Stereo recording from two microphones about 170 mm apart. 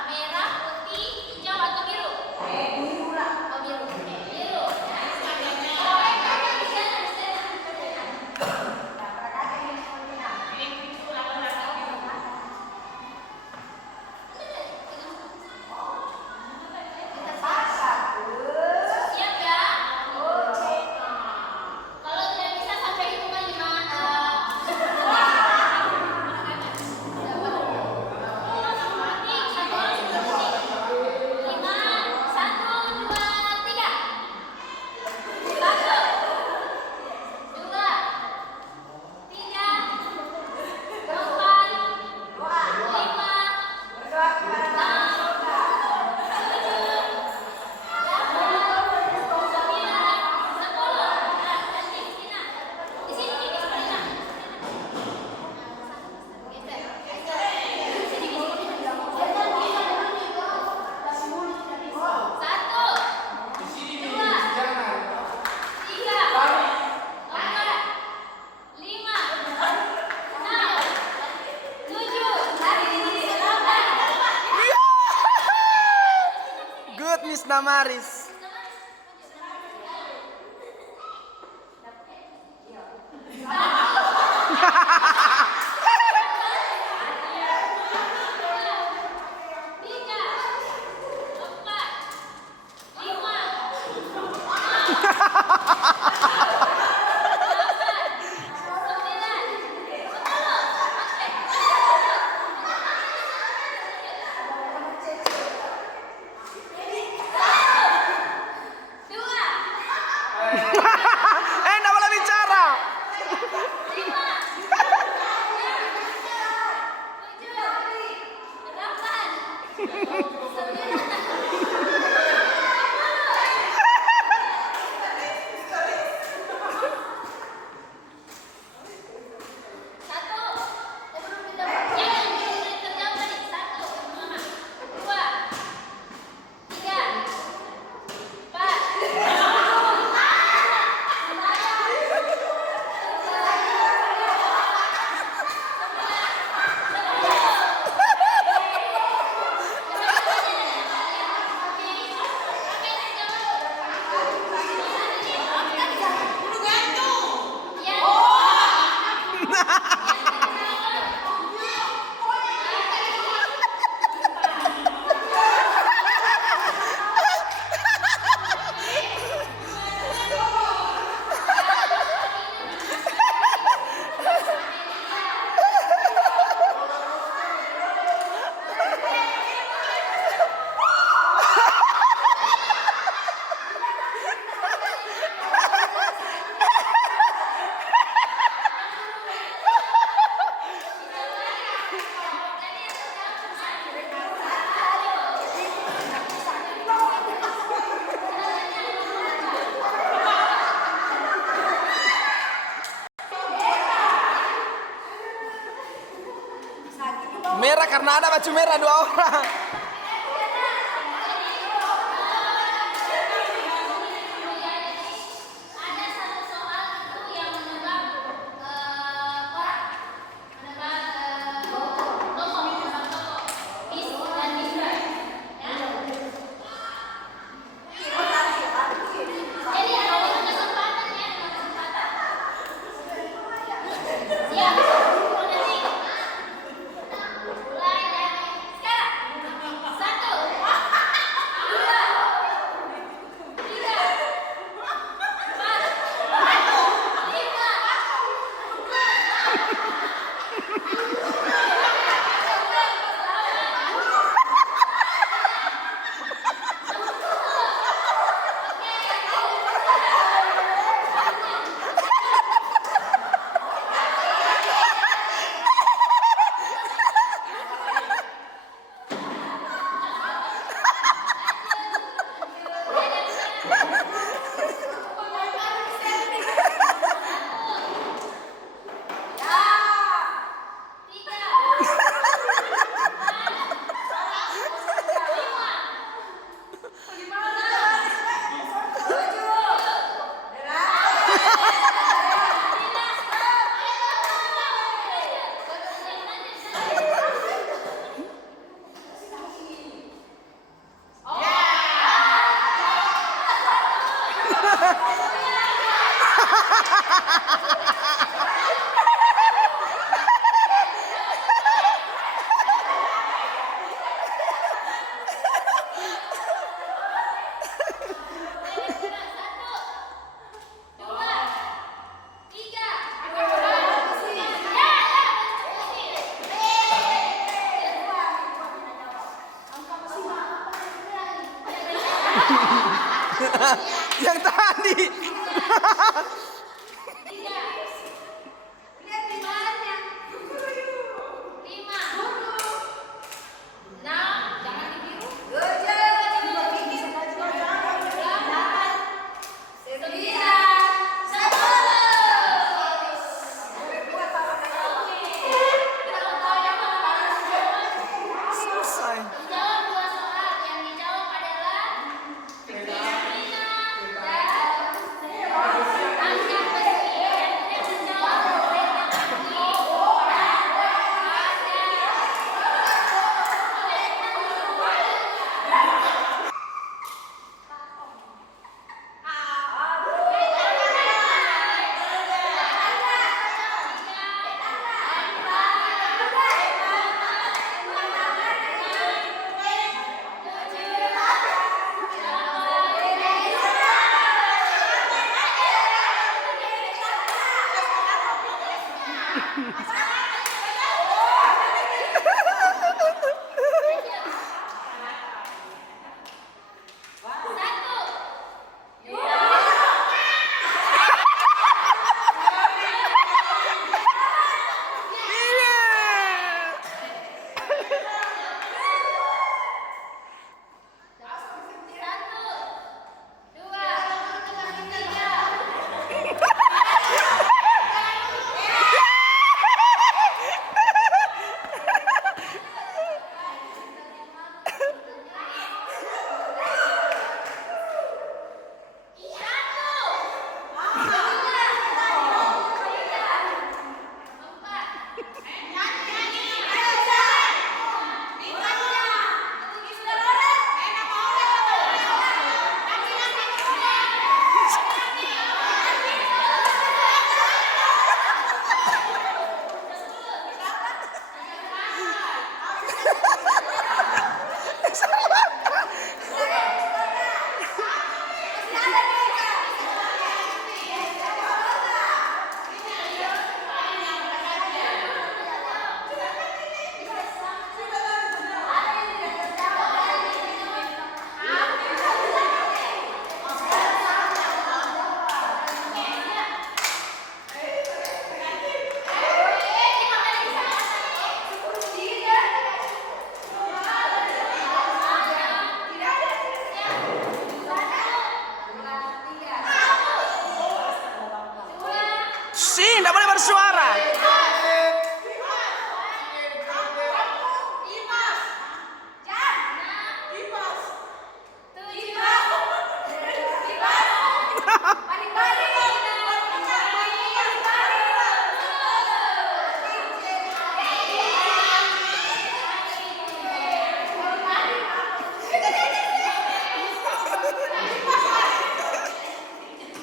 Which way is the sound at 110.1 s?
Centre (ahead or behind).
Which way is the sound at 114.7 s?
Centre (ahead or behind).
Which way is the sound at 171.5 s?
Centre (ahead or behind).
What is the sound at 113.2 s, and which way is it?
Laughter, centre (ahead or behind).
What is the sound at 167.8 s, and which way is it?
Snicker, centre (ahead or behind).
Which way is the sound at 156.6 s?
Centre (ahead or behind).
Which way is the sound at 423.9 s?
Centre (ahead or behind).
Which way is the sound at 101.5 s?
Centre (ahead or behind).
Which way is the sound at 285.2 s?
Centre (ahead or behind).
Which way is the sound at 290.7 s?
Centre (ahead or behind).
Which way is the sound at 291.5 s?
20° right (ahead or behind).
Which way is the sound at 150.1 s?
Centre (ahead or behind).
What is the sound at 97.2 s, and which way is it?
Snicker, centre (ahead or behind).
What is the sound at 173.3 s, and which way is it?
Snicker, 10° right (ahead or behind).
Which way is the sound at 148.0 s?
Centre (ahead or behind).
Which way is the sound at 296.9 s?
20° right (ahead or behind).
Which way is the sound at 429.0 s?
10° right (ahead or behind).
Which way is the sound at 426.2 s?
10° right (ahead or behind).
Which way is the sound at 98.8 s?
Centre (ahead or behind).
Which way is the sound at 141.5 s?
Centre (ahead or behind).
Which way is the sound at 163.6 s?
20° left (ahead or behind).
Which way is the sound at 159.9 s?
Centre (ahead or behind).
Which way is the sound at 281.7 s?
Centre (ahead or behind).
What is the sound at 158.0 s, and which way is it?
Crowd, centre (ahead or behind).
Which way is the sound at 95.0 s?
5° right (ahead or behind).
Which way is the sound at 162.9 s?
Centre (ahead or behind).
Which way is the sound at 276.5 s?
10° right (ahead or behind).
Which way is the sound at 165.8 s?
20° left (ahead or behind).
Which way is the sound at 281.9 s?
15° right (ahead or behind).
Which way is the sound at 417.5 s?
5° right (ahead or behind).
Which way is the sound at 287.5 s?
Centre (ahead or behind).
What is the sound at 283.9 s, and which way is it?
Chuckle, centre (ahead or behind).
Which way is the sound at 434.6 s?
Centre (ahead or behind).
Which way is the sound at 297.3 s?
Centre (ahead or behind).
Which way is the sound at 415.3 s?
15° right (ahead or behind).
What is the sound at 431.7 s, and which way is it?
Laughter, 10° right (ahead or behind).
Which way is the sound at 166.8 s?
Centre (ahead or behind).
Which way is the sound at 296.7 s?
Centre (ahead or behind).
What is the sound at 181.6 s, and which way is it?
Snicker, 20° right (ahead or behind).